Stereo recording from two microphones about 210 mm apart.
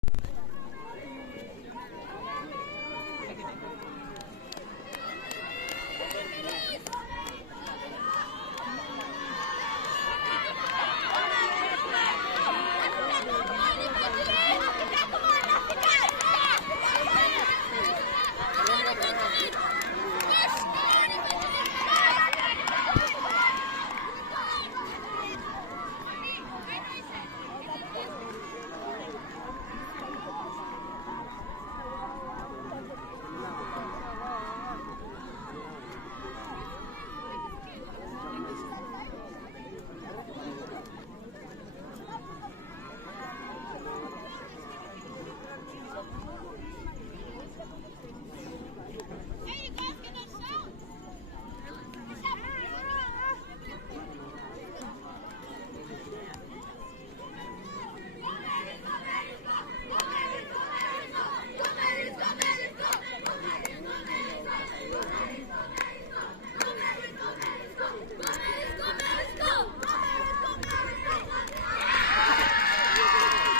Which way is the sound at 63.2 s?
45° left (ahead or behind).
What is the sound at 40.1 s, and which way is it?
Chatter, 15° left (ahead or behind).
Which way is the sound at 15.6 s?
35° left (ahead or behind).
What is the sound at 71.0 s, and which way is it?
Run, 55° left (ahead or behind).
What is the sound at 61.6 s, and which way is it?
Crowd, 40° left (ahead or behind).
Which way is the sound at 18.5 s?
55° left (ahead or behind).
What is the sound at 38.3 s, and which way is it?
Crowd, 10° left (ahead or behind).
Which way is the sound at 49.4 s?
35° right (ahead or behind).